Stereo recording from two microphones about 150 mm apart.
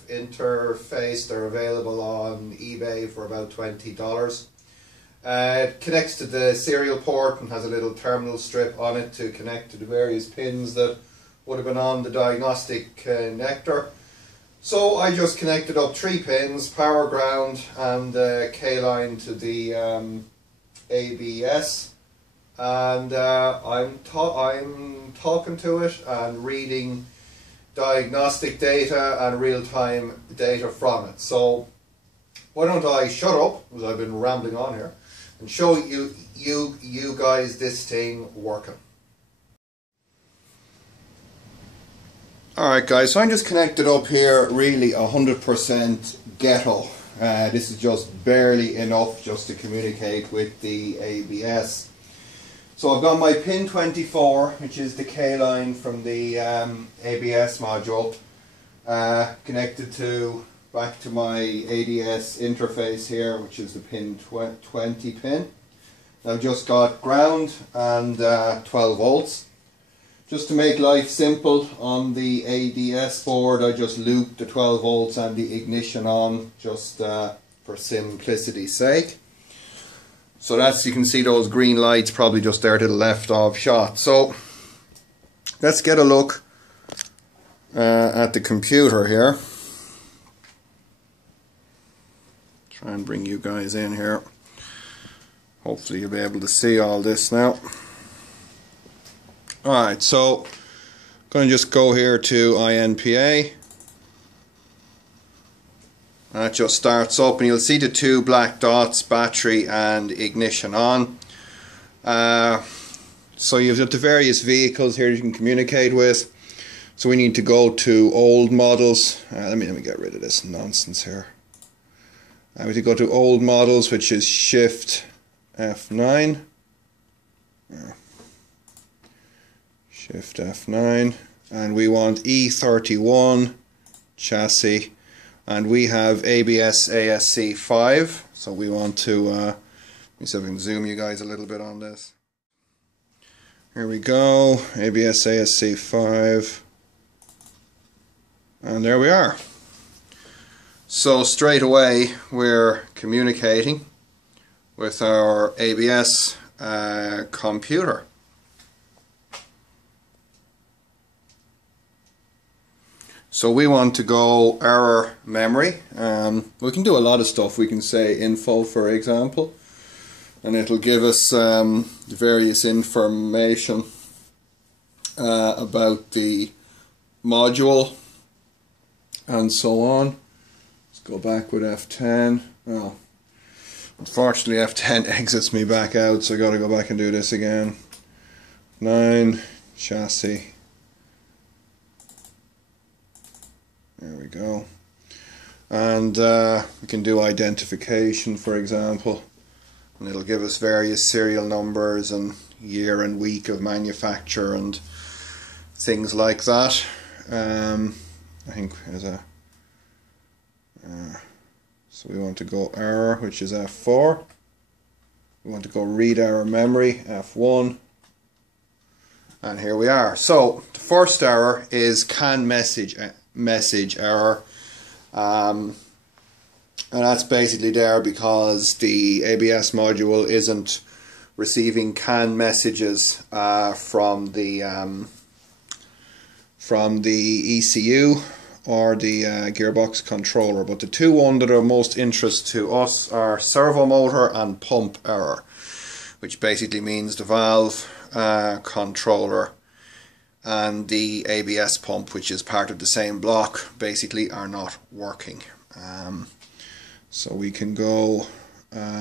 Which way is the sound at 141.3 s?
5° left (ahead or behind).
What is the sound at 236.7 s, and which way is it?
Speech, 65° right (ahead or behind).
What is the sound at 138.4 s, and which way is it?
Speech, 35° right (ahead or behind).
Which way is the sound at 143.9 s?
45° right (ahead or behind).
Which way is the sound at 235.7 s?
25° right (ahead or behind).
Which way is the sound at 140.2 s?
25° right (ahead or behind).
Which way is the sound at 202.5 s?
45° right (ahead or behind).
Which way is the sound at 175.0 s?
40° left (ahead or behind).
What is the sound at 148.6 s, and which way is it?
Speech, 55° right (ahead or behind).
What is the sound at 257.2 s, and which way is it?
Speech, 70° right (ahead or behind).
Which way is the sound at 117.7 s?
60° right (ahead or behind).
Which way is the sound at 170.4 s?
60° left (ahead or behind).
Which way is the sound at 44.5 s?
60° left (ahead or behind).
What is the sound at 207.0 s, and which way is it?
Speech, 75° right (ahead or behind).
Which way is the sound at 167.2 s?
75° left (ahead or behind).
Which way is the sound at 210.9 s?
65° right (ahead or behind).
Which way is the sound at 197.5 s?
70° right (ahead or behind).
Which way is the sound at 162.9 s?
10° left (ahead or behind).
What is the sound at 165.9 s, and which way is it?
Speech, 30° left (ahead or behind).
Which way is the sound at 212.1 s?
80° right.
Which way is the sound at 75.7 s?
80° left.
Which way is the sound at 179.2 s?
70° left (ahead or behind).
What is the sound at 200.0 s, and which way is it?
Speech, 20° right (ahead or behind).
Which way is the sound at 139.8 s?
40° right (ahead or behind).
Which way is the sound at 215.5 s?
70° right (ahead or behind).